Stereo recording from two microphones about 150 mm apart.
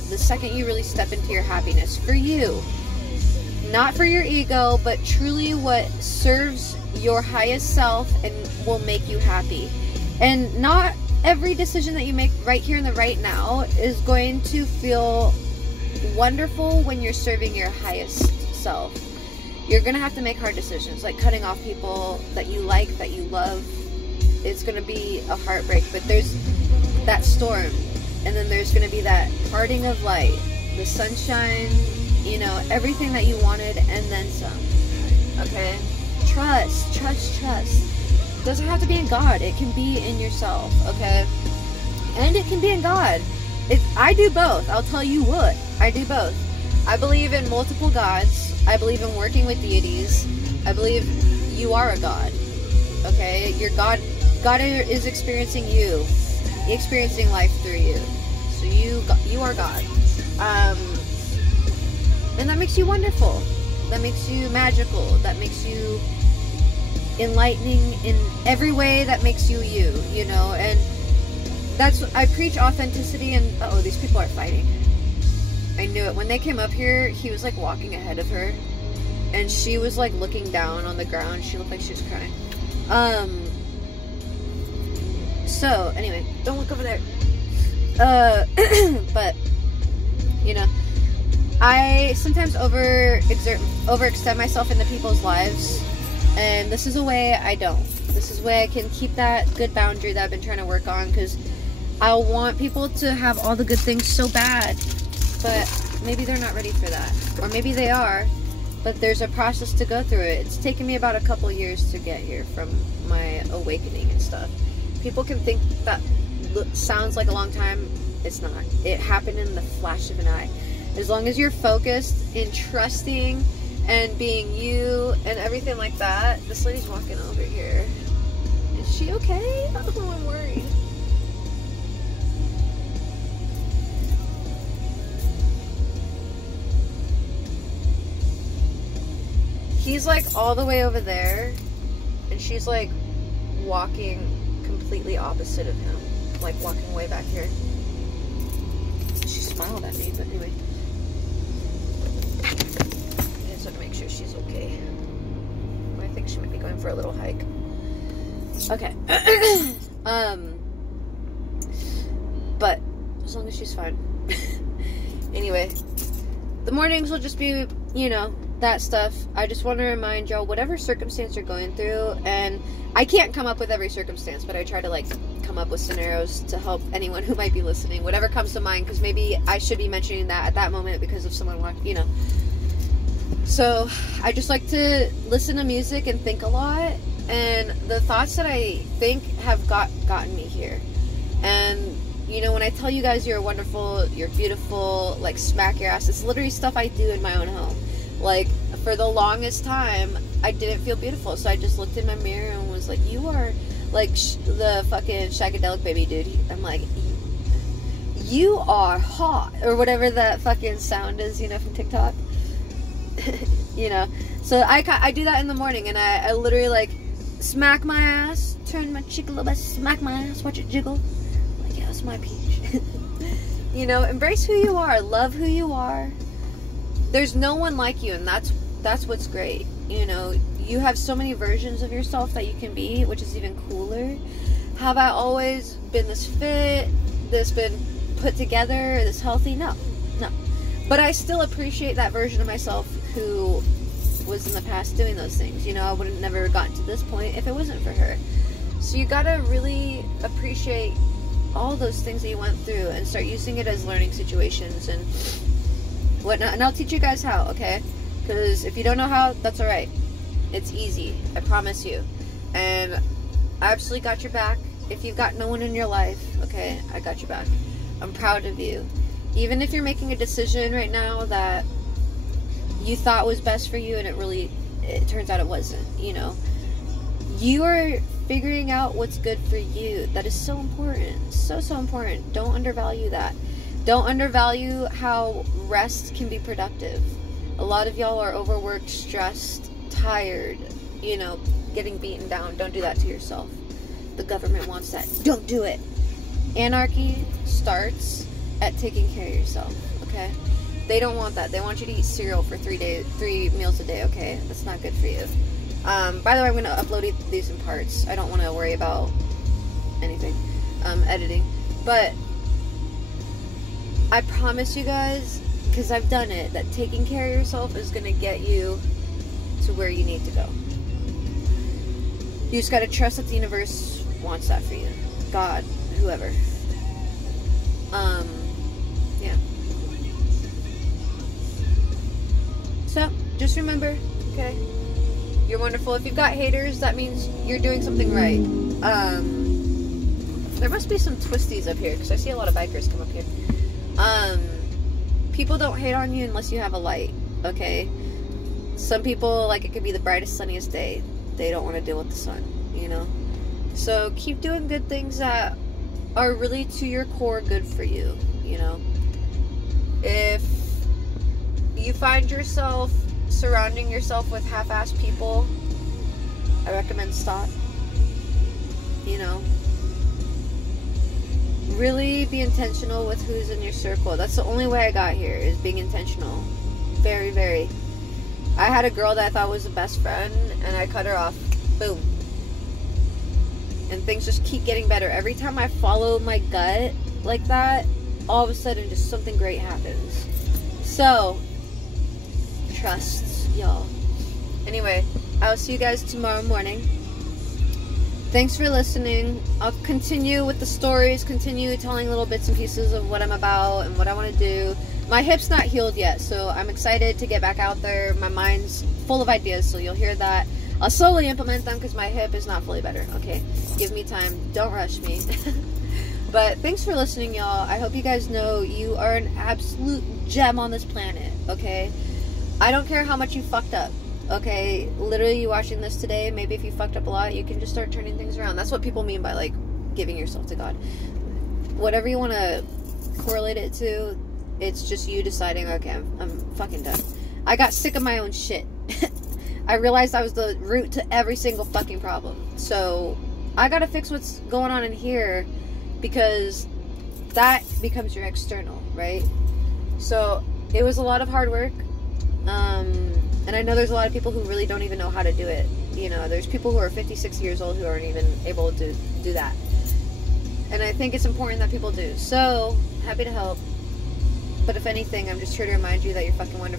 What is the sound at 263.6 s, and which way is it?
Speech, 25° right (ahead or behind).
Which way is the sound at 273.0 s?
20° right (ahead or behind).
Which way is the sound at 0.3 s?
25° right (ahead or behind).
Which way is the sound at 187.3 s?
30° right (ahead or behind).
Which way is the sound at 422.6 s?
30° right (ahead or behind).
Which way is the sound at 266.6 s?
25° right (ahead or behind).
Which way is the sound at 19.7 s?
25° right (ahead or behind).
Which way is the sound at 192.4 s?
20° right (ahead or behind).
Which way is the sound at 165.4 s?
25° right (ahead or behind).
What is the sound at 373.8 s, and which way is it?
Speech, 15° right (ahead or behind).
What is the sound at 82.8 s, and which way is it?
Speech, 20° right (ahead or behind).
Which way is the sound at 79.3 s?
25° right (ahead or behind).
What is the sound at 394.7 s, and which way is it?
Speech, 20° right (ahead or behind).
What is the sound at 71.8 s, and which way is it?
Speech, 25° right (ahead or behind).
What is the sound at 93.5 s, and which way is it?
Speech, 25° right (ahead or behind).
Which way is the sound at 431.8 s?
20° right (ahead or behind).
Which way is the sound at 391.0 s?
20° right (ahead or behind).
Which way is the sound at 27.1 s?
20° right (ahead or behind).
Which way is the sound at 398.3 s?
20° right (ahead or behind).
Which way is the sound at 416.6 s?
25° right (ahead or behind).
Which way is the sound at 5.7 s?
25° right (ahead or behind).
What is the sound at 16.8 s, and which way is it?
Speech, 25° right (ahead or behind).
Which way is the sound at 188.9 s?
20° right (ahead or behind).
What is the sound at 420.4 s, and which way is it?
Speech, 15° right (ahead or behind).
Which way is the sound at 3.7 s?
20° right (ahead or behind).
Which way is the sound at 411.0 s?
25° right (ahead or behind).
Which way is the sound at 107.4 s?
20° right (ahead or behind).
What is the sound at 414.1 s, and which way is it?
A woman's voice, 20° right (ahead or behind).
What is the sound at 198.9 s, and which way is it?
Speech, 25° right (ahead or behind).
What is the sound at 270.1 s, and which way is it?
Speech, 20° right (ahead or behind).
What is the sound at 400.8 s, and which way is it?
A woman's voice, 20° right (ahead or behind).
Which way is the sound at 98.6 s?
20° right (ahead or behind).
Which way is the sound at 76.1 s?
25° right (ahead or behind).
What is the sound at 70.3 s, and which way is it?
Speech, 25° right (ahead or behind).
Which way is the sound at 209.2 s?
20° right (ahead or behind).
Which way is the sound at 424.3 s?
15° right (ahead or behind).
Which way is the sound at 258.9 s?
15° right (ahead or behind).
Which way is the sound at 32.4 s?
25° right (ahead or behind).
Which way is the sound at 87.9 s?
20° right (ahead or behind).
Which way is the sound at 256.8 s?
20° right (ahead or behind).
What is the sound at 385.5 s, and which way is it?
Speech, 15° right (ahead or behind).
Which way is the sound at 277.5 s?
20° right (ahead or behind).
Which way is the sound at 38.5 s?
25° right (ahead or behind).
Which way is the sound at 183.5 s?
25° right (ahead or behind).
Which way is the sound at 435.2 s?
20° right (ahead or behind).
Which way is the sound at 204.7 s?
20° right (ahead or behind).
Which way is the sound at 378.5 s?
15° right (ahead or behind).